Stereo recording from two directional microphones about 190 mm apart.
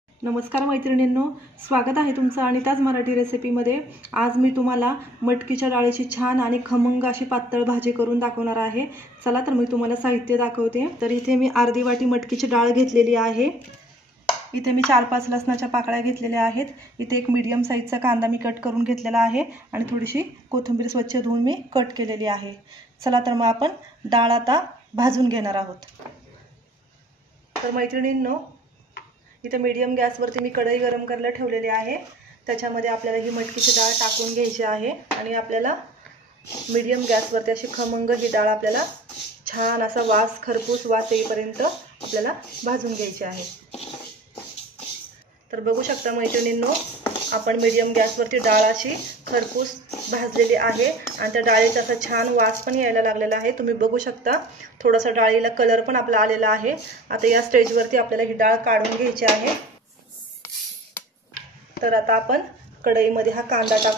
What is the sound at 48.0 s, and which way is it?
Speech, 45° right (ahead or behind).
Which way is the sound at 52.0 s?
45° right (ahead or behind).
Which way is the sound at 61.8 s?
50° right (ahead or behind).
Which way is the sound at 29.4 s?
50° right (ahead or behind).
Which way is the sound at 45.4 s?
45° right (ahead or behind).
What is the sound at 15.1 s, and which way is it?
A woman's voice, 15° right (ahead or behind).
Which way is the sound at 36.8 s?
45° right (ahead or behind).